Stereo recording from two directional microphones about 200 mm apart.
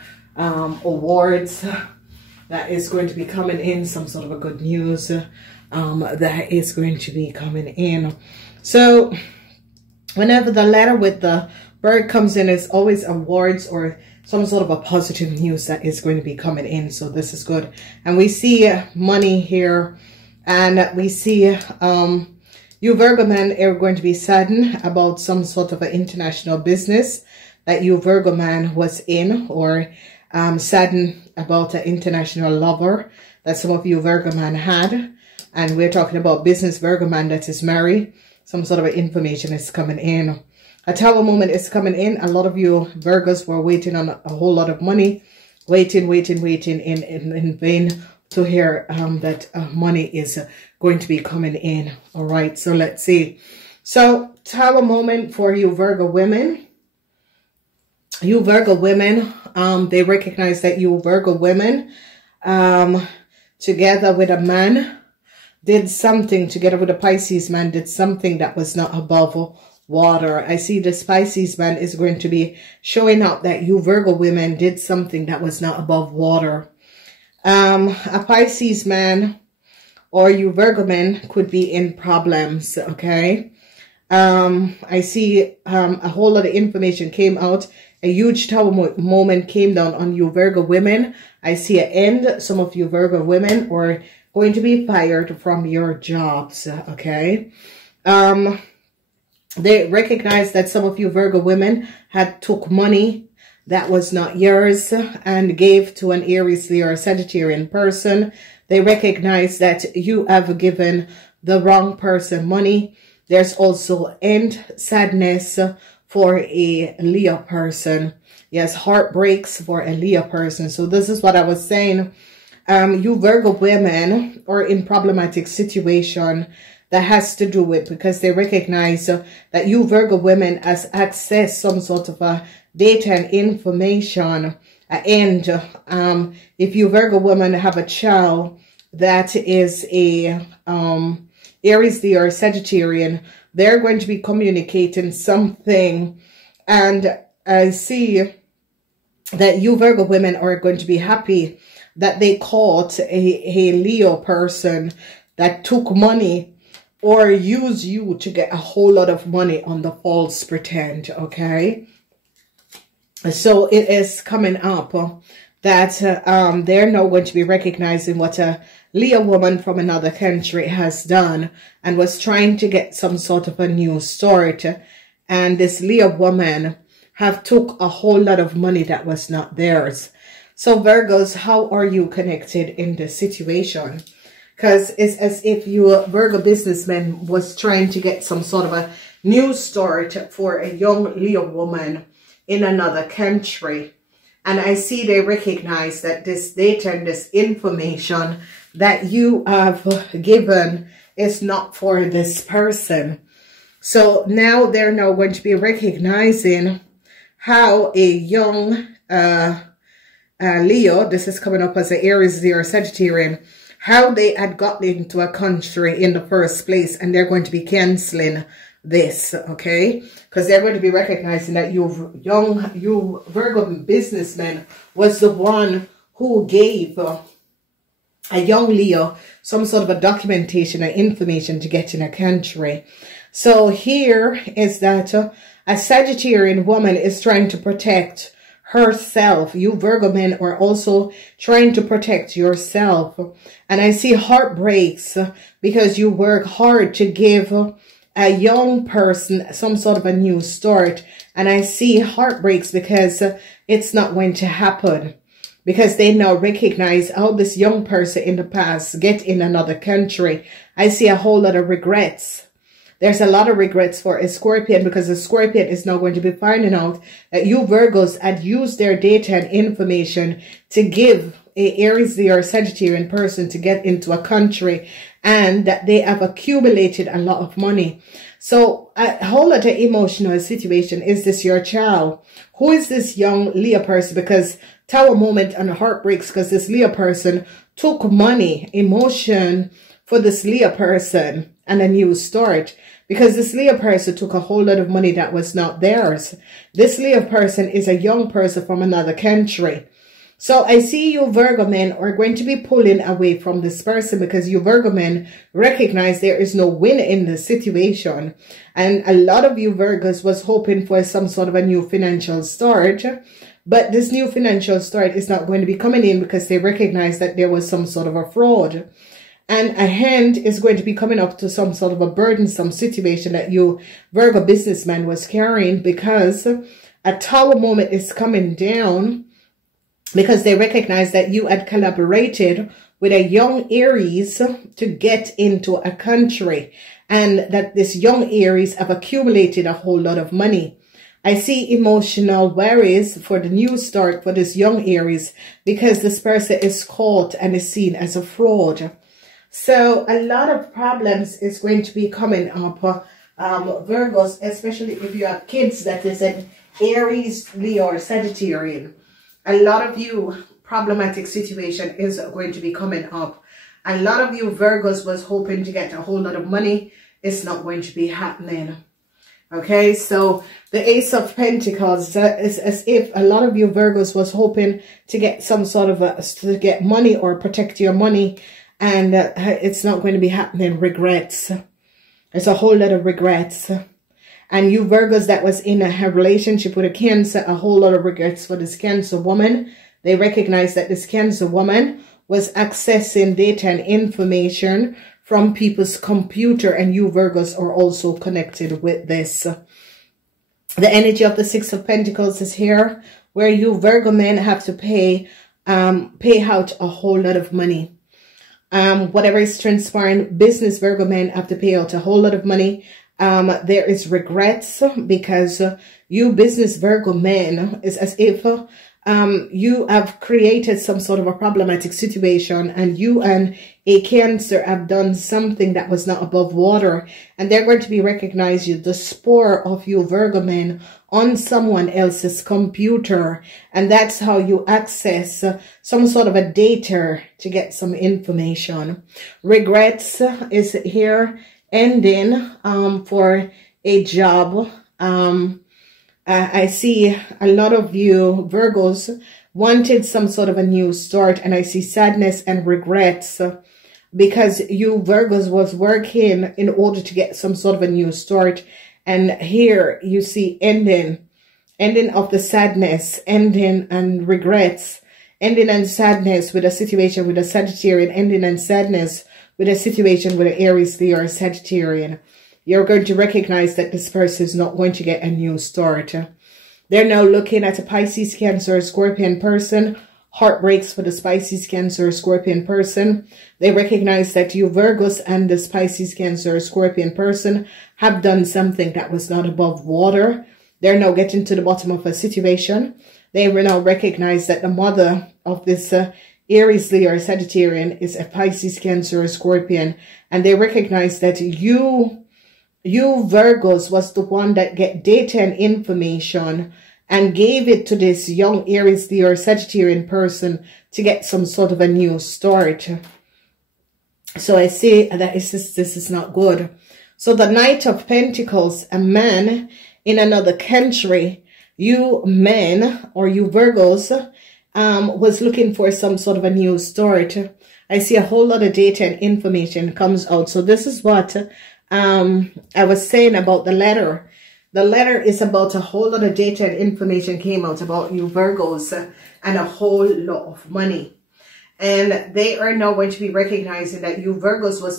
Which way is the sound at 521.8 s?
45° right (ahead or behind).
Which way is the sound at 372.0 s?
40° right (ahead or behind).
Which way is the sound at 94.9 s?
50° right (ahead or behind).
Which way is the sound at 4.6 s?
55° right (ahead or behind).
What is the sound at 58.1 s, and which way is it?
Speech, 50° right (ahead or behind).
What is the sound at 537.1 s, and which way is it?
Speech, 10° right (ahead or behind).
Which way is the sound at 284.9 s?
40° right (ahead or behind).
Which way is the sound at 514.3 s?
45° right (ahead or behind).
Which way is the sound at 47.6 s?
50° right (ahead or behind).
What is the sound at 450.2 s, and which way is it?
Speech, 45° right (ahead or behind).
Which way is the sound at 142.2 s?
50° right (ahead or behind).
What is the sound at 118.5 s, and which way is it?
Speech, 50° right (ahead or behind).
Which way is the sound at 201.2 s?
Centre (ahead or behind).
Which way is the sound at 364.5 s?
10° right (ahead or behind).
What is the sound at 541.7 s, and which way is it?
Speech, 10° right (ahead or behind).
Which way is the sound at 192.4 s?
10° right (ahead or behind).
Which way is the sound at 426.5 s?
45° right (ahead or behind).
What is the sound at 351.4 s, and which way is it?
Speech, 55° right (ahead or behind).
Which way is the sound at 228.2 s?
35° right (ahead or behind).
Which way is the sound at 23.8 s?
50° right (ahead or behind).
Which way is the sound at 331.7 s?
45° right (ahead or behind).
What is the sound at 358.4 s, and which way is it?
Speech, 10° right (ahead or behind).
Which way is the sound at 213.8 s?
60° left (ahead or behind).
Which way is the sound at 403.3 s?
50° right (ahead or behind).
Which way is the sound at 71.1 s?
50° right (ahead or behind).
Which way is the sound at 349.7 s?
50° right (ahead or behind).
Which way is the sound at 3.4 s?
40° right (ahead or behind).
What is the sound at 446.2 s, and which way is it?
Speech, 40° right (ahead or behind).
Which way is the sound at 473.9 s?
40° right (ahead or behind).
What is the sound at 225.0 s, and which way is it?
Speech, 35° right (ahead or behind).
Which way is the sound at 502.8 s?
45° right (ahead or behind).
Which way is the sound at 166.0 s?
50° right (ahead or behind).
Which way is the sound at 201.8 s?
25° left (ahead or behind).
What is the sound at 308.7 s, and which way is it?
Speech, 45° right (ahead or behind).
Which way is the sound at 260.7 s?
45° right (ahead or behind).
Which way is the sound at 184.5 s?
35° right (ahead or behind).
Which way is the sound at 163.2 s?
50° right (ahead or behind).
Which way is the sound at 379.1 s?
45° right (ahead or behind).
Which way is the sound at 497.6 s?
45° right (ahead or behind).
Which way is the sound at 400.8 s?
45° right (ahead or behind).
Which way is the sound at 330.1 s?
45° right (ahead or behind).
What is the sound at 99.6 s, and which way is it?
Speech, 55° right (ahead or behind).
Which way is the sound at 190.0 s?
10° right (ahead or behind).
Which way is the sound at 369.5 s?
10° right (ahead or behind).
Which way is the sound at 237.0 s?
45° right (ahead or behind).